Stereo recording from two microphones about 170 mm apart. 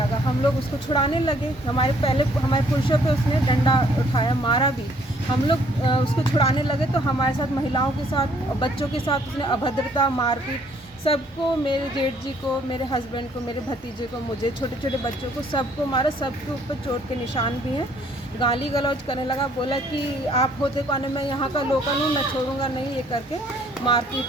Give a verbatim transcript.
हम लोग उसको छुड़ाने लगे, हमारे पहले हमारे पुरुषों पे उसने डंडा उठाया, मारा भी। हम लोग उसको छुड़ाने लगे तो हमारे साथ महिलाओं के साथ बच्चों के साथ उसने अभद्रता, मारपीट, सबको, मेरे जेठ जी को, मेरे हस्बैंड को, मेरे भतीजे को, मुझे, छोटे छोटे बच्चों को, सबको मारा। सबके ऊपर चोट के निशान भी हैं। गाली गलौज करने लगा, बोला कि आप होते कौन है, मैं यहाँ का लोकल हूँ, मैं छोड़ूंगा नहीं, ये करके मारपीट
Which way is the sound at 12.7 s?
30° left (ahead or behind).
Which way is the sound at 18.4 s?
30° left (ahead or behind).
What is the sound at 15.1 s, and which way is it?
Speech, 30° left (ahead or behind).